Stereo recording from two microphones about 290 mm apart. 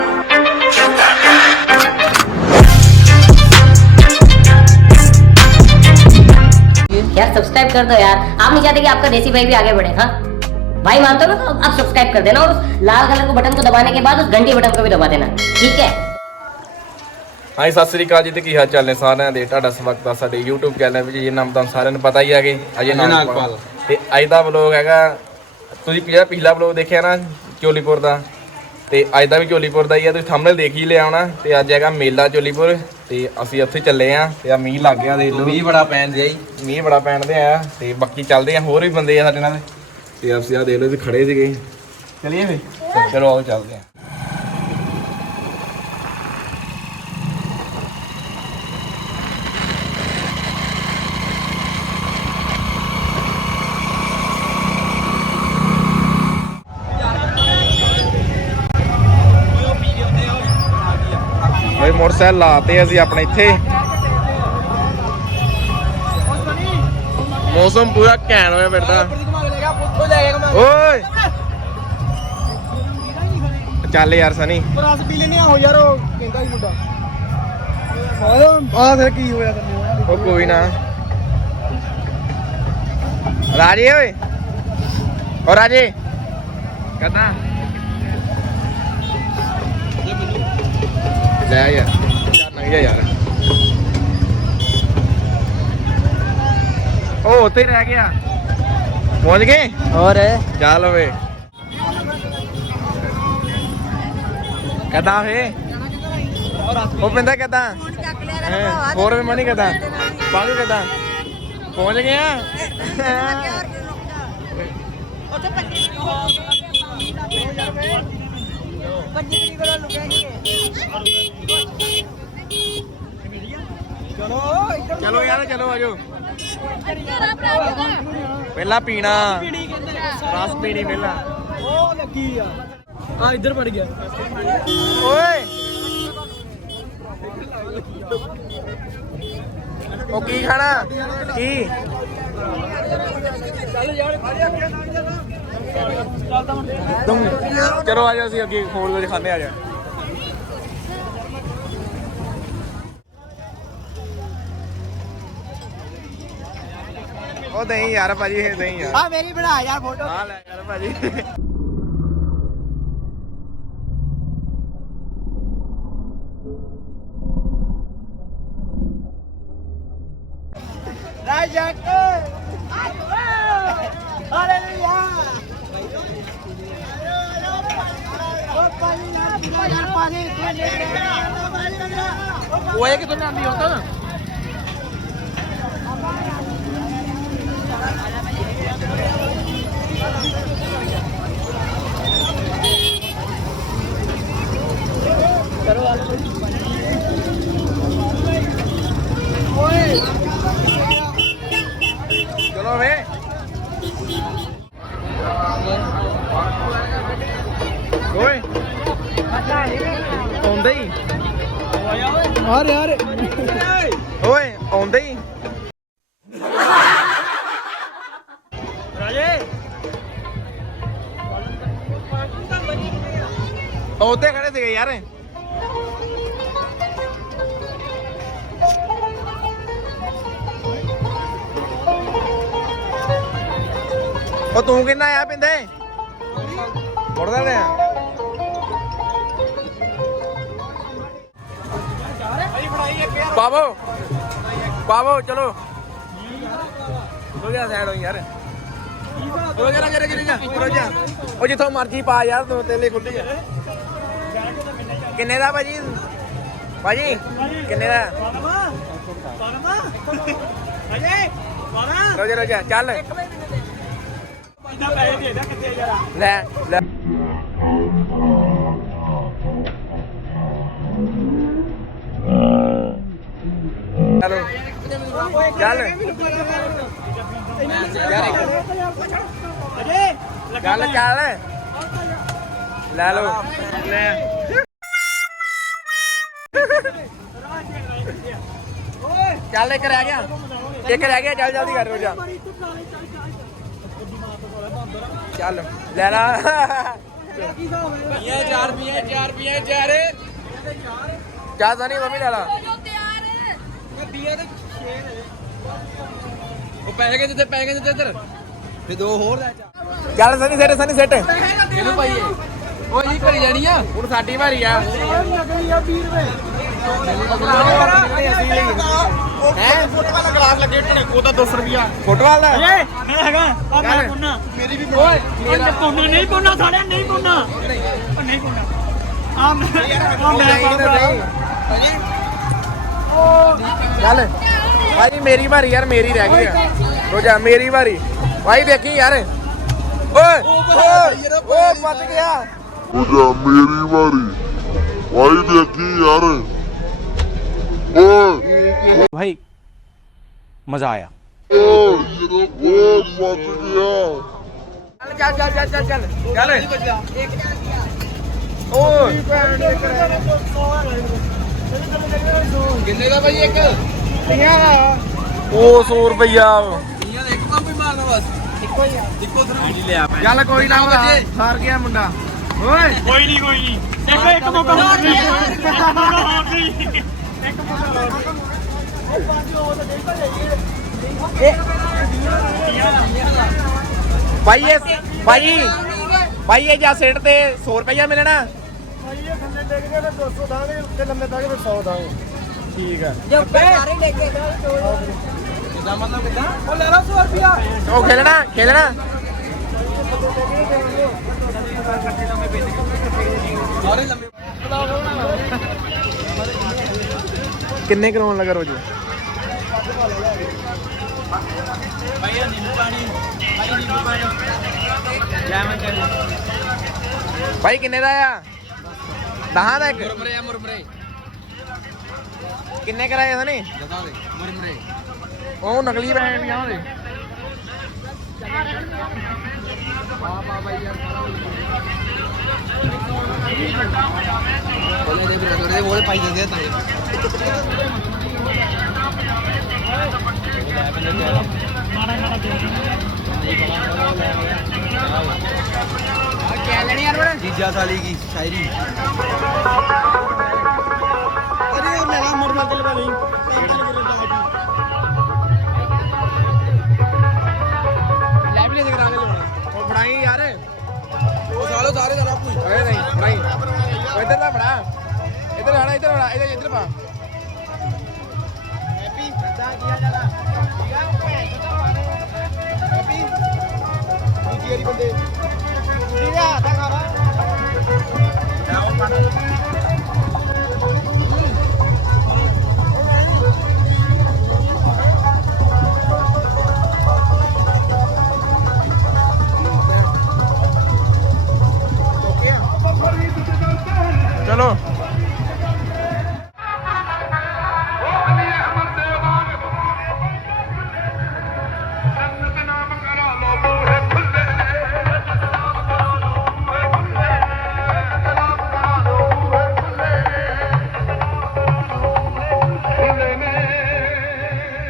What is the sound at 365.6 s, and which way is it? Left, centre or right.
Speech, centre.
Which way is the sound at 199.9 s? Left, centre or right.
Centre.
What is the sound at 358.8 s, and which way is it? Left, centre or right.
Speech, centre.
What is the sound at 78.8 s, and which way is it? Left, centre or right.
Speech, centre.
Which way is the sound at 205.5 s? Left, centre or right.
Centre.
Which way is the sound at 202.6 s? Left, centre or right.
Centre.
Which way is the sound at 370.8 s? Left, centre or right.
Right.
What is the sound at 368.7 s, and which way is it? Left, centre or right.
Speech, right.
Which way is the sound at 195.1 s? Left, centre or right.
Centre.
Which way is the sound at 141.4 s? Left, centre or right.
Centre.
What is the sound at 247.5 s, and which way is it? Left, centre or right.
A man's voice, centre.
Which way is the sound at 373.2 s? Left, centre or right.
Right.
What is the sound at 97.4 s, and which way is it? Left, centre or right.
Speech, centre.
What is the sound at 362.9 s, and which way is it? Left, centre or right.
Speech, right.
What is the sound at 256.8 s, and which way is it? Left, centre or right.
A man's voice, centre.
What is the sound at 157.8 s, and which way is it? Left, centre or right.
Speech, centre.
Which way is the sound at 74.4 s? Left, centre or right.
Centre.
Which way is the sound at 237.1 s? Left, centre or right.
Centre.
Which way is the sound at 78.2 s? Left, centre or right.
Left.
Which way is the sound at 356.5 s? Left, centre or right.
Right.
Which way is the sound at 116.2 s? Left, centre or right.
Centre.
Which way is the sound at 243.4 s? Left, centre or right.
Centre.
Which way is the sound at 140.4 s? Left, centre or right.
Centre.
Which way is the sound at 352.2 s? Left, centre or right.
Left.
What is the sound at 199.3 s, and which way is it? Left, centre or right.
Vehicle, centre.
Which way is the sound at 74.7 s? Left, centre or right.
Left.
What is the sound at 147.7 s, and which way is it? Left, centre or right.
Speech, centre.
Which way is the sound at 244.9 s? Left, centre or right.
Centre.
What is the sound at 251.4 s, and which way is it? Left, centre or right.
Speech, centre.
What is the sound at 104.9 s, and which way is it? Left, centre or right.
Speech, centre.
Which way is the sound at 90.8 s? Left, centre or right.
Centre.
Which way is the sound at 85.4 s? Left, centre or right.
Centre.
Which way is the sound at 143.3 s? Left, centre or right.
Right.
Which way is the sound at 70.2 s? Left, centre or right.
Centre.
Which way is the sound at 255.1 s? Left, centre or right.
Centre.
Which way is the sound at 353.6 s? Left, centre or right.
Centre.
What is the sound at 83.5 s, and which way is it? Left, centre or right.
Speech, centre.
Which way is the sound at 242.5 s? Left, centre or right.
Right.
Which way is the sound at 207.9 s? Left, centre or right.
Centre.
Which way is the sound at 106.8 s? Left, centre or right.
Centre.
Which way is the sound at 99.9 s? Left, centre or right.
Centre.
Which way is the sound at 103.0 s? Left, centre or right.
Centre.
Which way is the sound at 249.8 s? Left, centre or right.
Centre.